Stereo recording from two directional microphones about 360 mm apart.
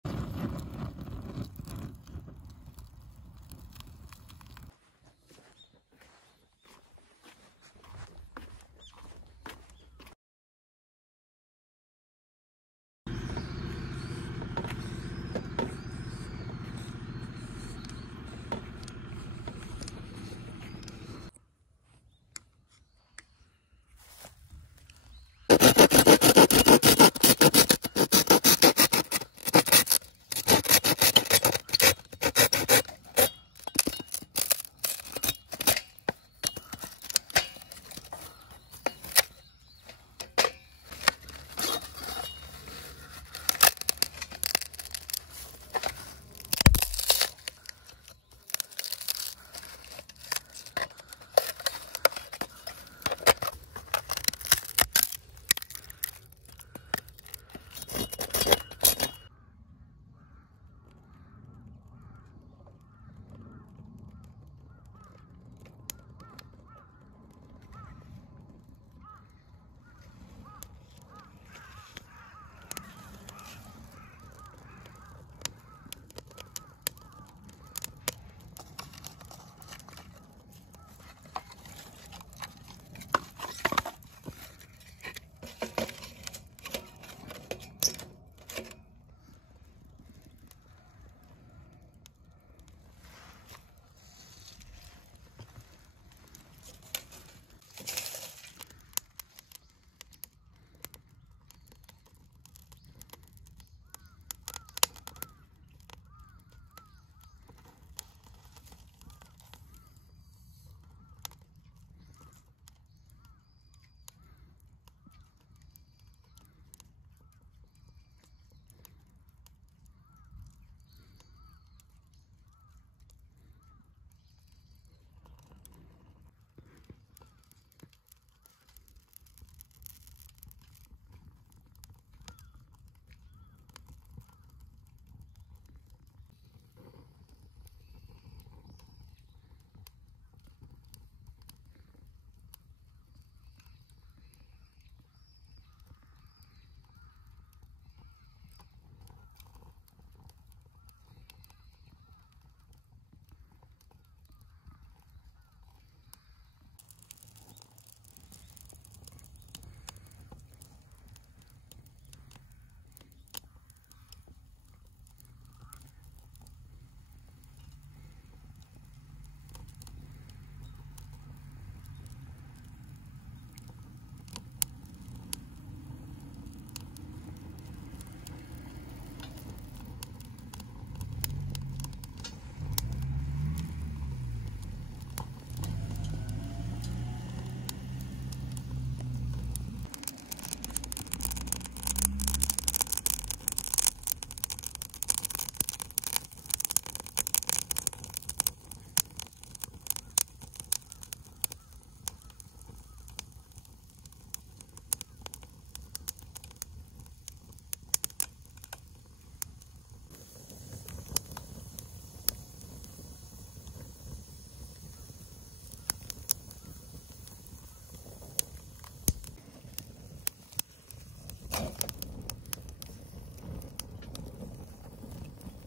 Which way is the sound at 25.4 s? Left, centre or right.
Centre.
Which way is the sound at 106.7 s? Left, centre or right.
Centre.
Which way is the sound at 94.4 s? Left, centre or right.
Centre.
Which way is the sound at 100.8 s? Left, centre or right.
Centre.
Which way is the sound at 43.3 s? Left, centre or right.
Left.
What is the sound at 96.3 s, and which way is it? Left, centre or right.
Patter, centre.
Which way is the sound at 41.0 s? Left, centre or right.
Left.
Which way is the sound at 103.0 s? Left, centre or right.
Centre.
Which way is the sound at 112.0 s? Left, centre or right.
Centre.